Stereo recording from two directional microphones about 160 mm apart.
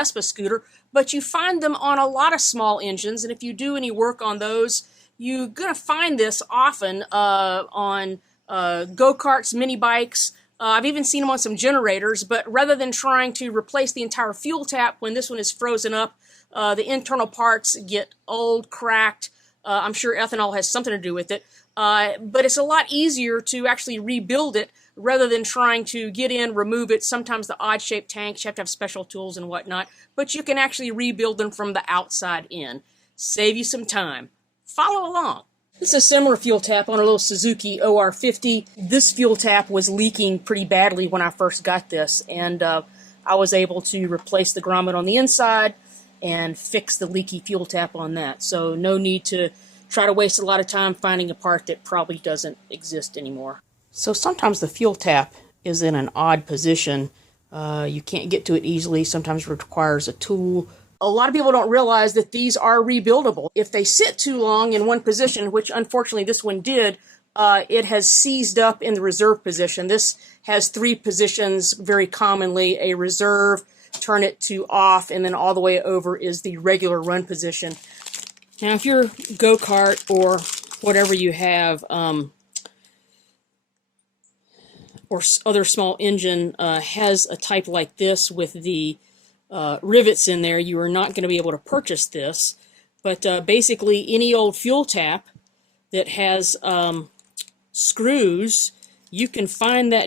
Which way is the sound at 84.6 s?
45° left (ahead or behind).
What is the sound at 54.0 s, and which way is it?
Speech, 5° right (ahead or behind).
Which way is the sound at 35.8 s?
30° right (ahead or behind).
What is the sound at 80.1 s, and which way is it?
Speech, 45° left (ahead or behind).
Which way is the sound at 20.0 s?
Centre (ahead or behind).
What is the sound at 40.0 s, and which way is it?
A woman's voice, 15° right (ahead or behind).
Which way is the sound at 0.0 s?
5° right (ahead or behind).